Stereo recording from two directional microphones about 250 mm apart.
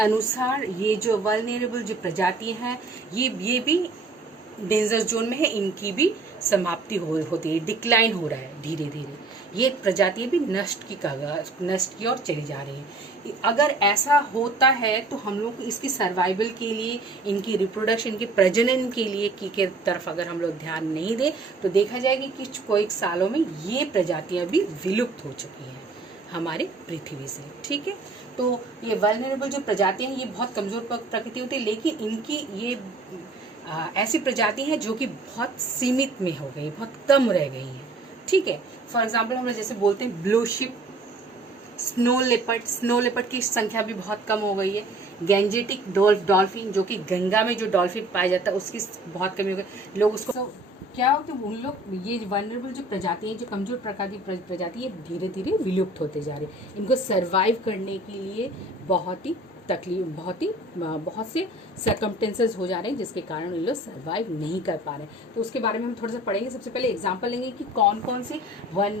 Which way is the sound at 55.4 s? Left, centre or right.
Centre.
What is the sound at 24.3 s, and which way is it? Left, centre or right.
A woman's voice, centre.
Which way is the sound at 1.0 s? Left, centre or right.
Centre.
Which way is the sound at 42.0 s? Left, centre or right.
Centre.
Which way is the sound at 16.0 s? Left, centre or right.
Centre.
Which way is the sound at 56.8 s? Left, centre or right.
Left.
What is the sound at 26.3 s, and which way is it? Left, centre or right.
A woman's voice, centre.